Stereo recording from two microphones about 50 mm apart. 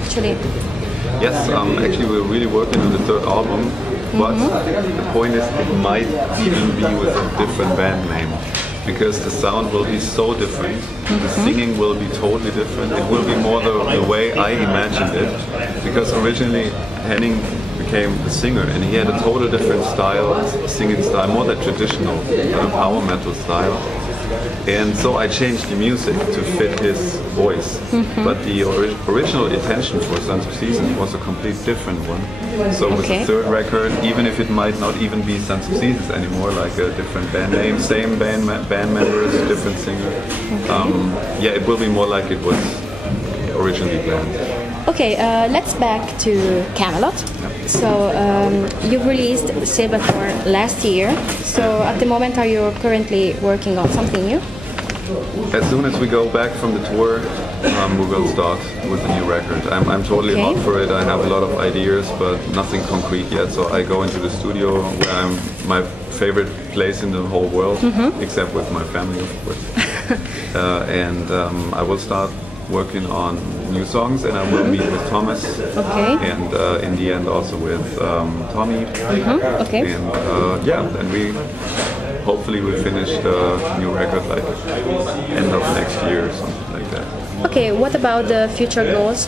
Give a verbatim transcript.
Actually. Yes, um, actually we're really working on the third album, but mm-hmm. the point is it might even be with a different band name, because the sound will be so different, mm-hmm. the singing will be totally different, it will be more the, the way I imagined it, because originally Henning became the singer and he had a totally different style, singing style, more that traditional uh, power metal style. And so I changed the music to fit his voice. Mm-hmm. But the ori original intention for Sons of Seasons was a complete different one. So okay. with the third record, even if it might not even be Sons of Seasons anymore, like a different band name, same band, band members, different singer, okay. um, yeah, it will be more like it was originally planned. Okay, uh, let's back to Kamelot. Yeah. So um, you released Sabathor last year. So at the moment, are you currently working on something new? As soon as we go back from the tour, um, we will start with a new record. I'm, I'm totally okay. hot for it. I have a lot of ideas, but nothing concrete yet. So I go into the studio, where I'm my favorite place in the whole world, mm-hmm. except with my family, of course. uh, and um, I will start working on new songs, and I will meet with Thomas, okay. and uh, in the end also with um, Tommy. Mm-hmm. Okay. And uh, yeah, then we hopefully we finish the new record like end of next year or something like that. Okay, what about the future goals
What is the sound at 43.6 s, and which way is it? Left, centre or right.
A man's voice, centre.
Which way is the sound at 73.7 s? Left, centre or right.
Centre.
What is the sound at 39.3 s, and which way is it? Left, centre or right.
A man's voice, centre.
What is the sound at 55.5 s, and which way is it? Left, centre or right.
Speech, centre.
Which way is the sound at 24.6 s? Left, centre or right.
Centre.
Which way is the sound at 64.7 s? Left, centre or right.
Right.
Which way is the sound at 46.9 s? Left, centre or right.
Centre.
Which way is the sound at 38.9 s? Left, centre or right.
Right.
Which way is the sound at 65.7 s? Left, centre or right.
Centre.